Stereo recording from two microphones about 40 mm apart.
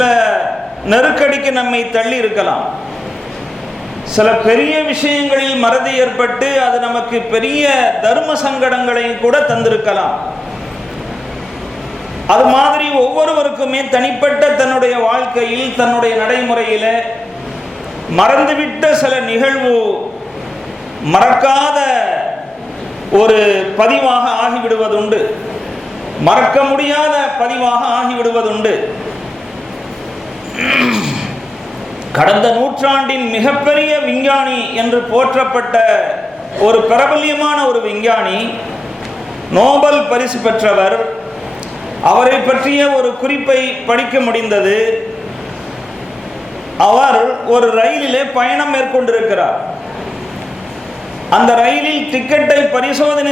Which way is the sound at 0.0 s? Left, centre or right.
Centre.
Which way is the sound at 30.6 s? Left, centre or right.
Centre.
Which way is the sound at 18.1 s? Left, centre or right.
Centre.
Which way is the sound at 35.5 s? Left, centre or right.
Right.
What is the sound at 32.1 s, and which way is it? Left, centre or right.
A man's voice, centre.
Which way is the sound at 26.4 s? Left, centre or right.
Centre.